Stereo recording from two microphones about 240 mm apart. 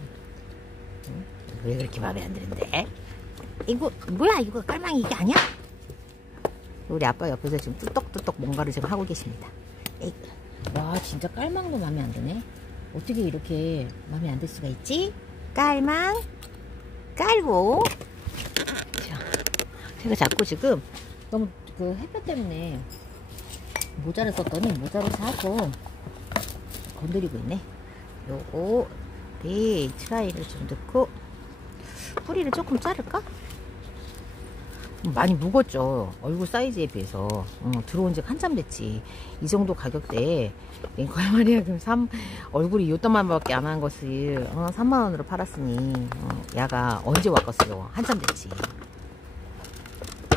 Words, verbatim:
왜 그렇게 마음에 안 드는데? 이거 뭐야? 이거 깔망이 이게 아니야? 우리 아빠 옆에서 지금 뚜떡뚜떡 뭔가를 지금 하고 계십니다. 에이, 와 진짜 깔망도 마음에 안 드네. 어떻게 이렇게 마음에 안 들 수가 있지? 깔망 깔고. 자, 제가 자꾸 지금 너무 그 햇볕 때문에 모자를 썼더니 모자를 사서 건드리고 있네. 요거 네 트라이를 좀 넣고 뿌리를 조금 자를까? 많이 묵었죠. 얼굴 사이즈에 비해서. 어, 들어온 지 한참 됐지. 이 정도 가격대에 거의 말이야. 그럼 삼, 얼굴이 요딴만 밖에 안 한 것을 어, 삼만 원으로 팔았으니 어, 야가 언제 왔겠어요. 한참 됐지.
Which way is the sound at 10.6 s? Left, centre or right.
Left.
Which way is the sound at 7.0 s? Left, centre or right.
Centre.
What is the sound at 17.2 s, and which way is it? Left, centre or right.
Speech, centre.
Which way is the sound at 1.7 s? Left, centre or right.
Centre.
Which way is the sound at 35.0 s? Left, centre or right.
Centre.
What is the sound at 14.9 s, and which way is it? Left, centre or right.
Speech, left.